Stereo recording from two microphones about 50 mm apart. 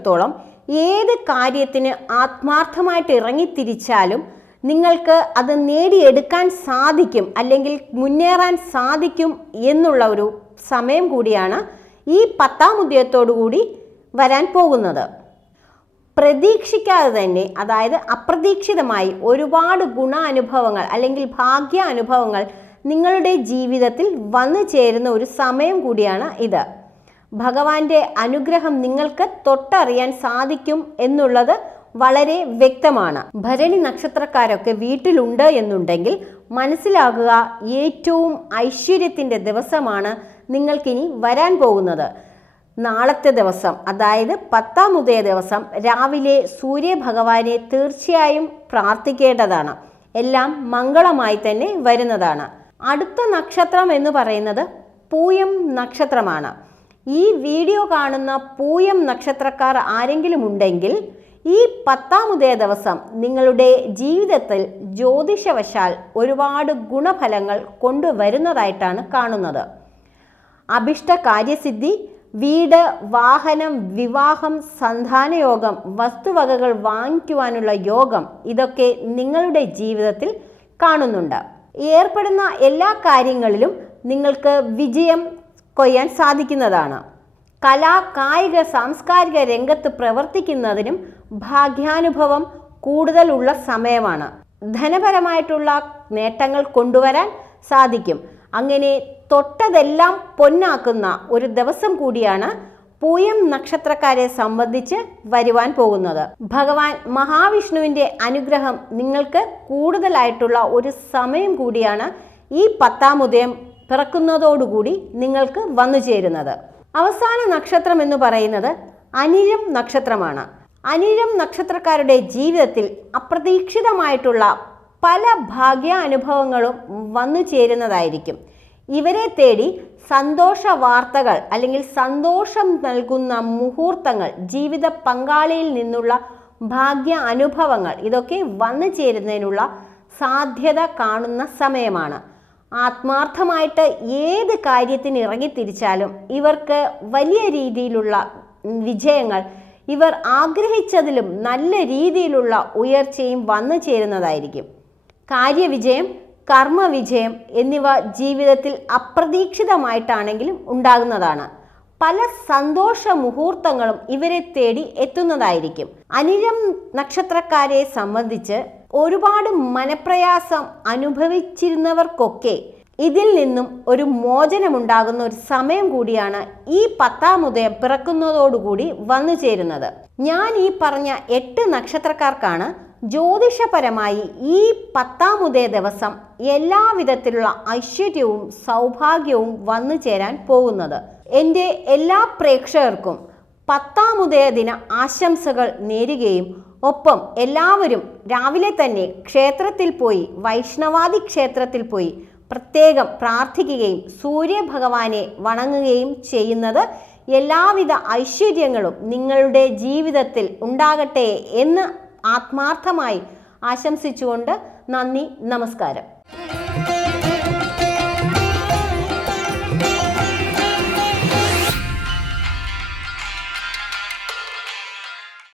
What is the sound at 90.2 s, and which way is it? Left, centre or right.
A woman's voice, left.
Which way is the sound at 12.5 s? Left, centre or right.
Left.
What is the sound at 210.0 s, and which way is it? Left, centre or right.
A woman's voice, left.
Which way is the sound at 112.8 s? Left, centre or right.
Left.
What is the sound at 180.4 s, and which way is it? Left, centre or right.
A woman's voice, left.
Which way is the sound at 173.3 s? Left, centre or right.
Left.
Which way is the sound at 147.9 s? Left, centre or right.
Centre.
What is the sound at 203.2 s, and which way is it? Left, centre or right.
A woman's voice, left.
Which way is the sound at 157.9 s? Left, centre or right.
Left.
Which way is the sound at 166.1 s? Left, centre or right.
Left.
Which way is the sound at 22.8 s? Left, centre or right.
Left.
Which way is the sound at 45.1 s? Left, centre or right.
Left.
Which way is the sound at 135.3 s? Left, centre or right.
Left.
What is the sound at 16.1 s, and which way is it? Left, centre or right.
A woman's voice, left.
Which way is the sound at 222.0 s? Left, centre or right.
Centre.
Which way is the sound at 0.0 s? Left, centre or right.
Left.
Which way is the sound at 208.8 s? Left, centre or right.
Centre.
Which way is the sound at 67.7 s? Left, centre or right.
Left.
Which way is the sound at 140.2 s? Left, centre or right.
Left.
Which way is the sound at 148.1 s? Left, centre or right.
Left.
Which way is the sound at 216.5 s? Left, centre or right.
Centre.